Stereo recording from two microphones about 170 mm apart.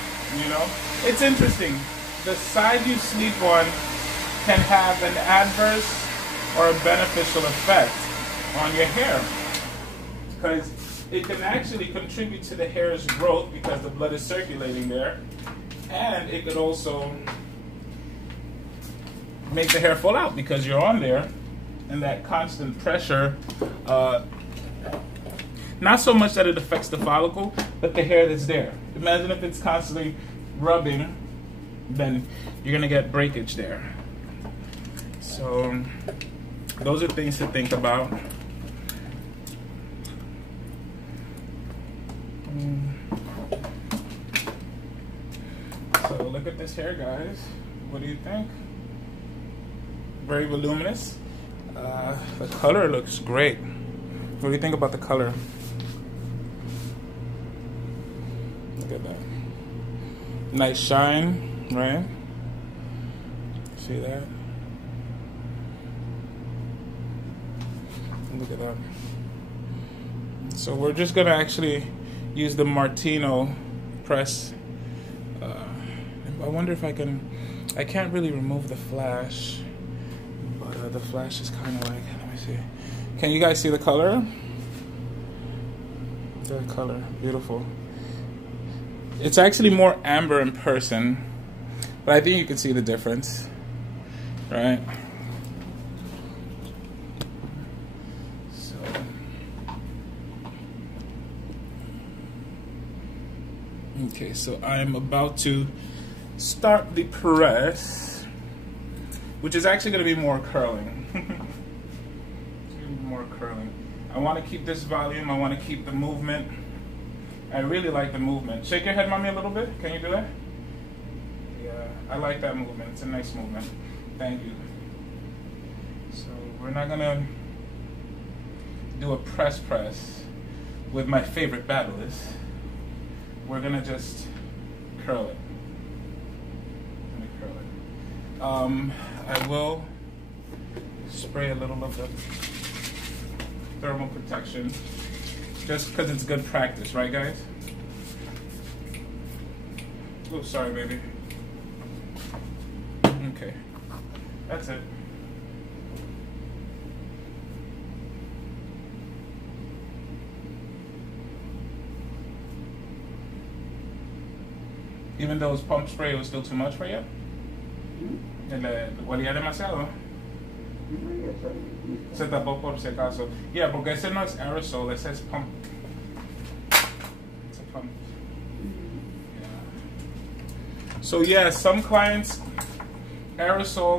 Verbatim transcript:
You know, it's interesting. The side you sleep on can have an adverse or a beneficial effect on your hair, because it can actually contribute to the hair's growth because the blood is circulating there, and it could also make the hair fall out because you're on there and that constant pressure. Uh, not so much that it affects the follicle, but the hair that's there. Imagine if it's constantly rubbing, then you're gonna get breakage there. So those are things to think about. So look at this hair, guys. What do you think? Very voluminous. Uh, the color looks great. What do you think about the color? Look at that. Nice shine, right? See that? Look at that. So we're just gonna actually use the Martino press. Uh, I wonder if I can, I can't really remove the flash, but uh, the flash is kind of like, let me see. Can you guys see the color? The color, beautiful. It's actually more amber in person, but I think you can see the difference, right? So, okay, so I'm about to start the press, which is actually going to be more curling. It's going to be more curling. I want to keep this volume. I want to keep the movement. I really like the movement. Shake your head, mommy, a little bit. Can you do that? Yeah, I like that movement. It's a nice movement. Thank you. So we're not going to do a press press with my favorite battlers. We're going to just curl it. Um, I will spray a little of the thermal protection just because it's good practice, right, guys? Oh, sorry, baby. Okay, that's it. Even though it's pump spray, it was still too much for you? ¿Huelía demasiado? Se tapó por si acaso. Yeah, porque ese no es aerosol, ese es pump. It's a pump. Yeah. So yeah, some clients, aerosol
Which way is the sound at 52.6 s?
10° left (ahead or behind).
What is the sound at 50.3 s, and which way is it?
A man's voice, 20° left (ahead or behind).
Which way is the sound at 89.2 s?
25° right (ahead or behind).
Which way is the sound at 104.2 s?
45° left (ahead or behind).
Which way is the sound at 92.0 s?
20° right (ahead or behind).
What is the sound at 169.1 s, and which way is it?
Speech, 5° left (ahead or behind).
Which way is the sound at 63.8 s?
35° right (ahead or behind).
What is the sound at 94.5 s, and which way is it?
A man's voice, centre (ahead or behind).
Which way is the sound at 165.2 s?
Centre (ahead or behind).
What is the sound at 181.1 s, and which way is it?
Speech, 25° left (ahead or behind).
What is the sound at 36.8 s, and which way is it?
Speech, 10° left (ahead or behind).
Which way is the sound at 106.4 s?
20° left (ahead or behind).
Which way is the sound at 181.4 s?
10° left (ahead or behind).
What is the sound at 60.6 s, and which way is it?
Speech, 25° right (ahead or behind).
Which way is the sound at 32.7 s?
5° left (ahead or behind).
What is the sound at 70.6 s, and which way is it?
A man's voice, 10° right (ahead or behind).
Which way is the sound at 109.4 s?
15° left (ahead or behind).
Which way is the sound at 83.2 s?
20° right (ahead or behind).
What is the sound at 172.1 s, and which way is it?
Speech, 10° left (ahead or behind).